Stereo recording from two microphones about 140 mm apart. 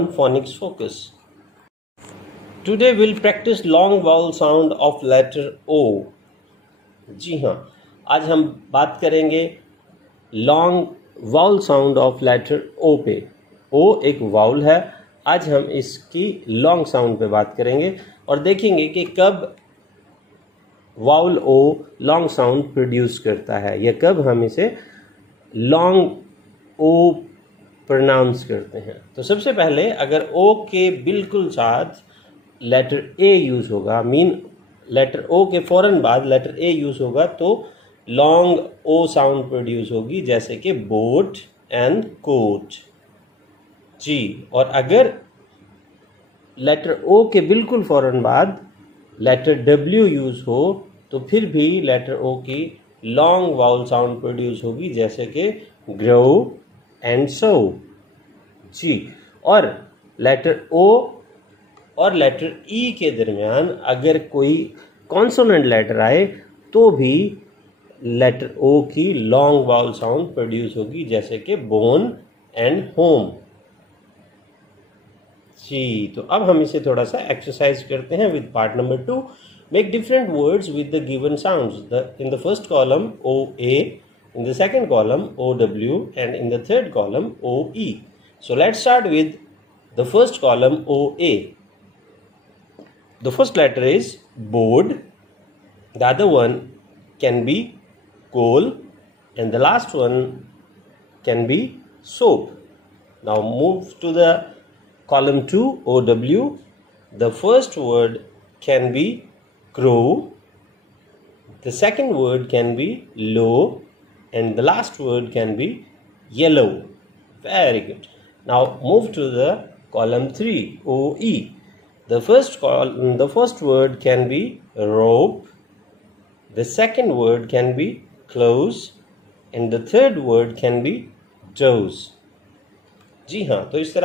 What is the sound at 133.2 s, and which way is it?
Speech, 45° left (ahead or behind).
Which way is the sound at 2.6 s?
40° left (ahead or behind).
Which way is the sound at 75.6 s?
40° left (ahead or behind).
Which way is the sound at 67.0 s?
20° left (ahead or behind).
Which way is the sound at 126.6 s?
35° left (ahead or behind).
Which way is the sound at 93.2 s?
35° left (ahead or behind).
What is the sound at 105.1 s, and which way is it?
Speech, 25° left (ahead or behind).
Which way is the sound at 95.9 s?
40° left (ahead or behind).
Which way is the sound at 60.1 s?
25° left (ahead or behind).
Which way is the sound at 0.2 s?
40° left (ahead or behind).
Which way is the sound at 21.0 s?
30° left (ahead or behind).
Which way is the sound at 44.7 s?
45° left (ahead or behind).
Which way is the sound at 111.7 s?
40° left (ahead or behind).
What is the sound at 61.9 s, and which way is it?
A man's voice, 45° left (ahead or behind).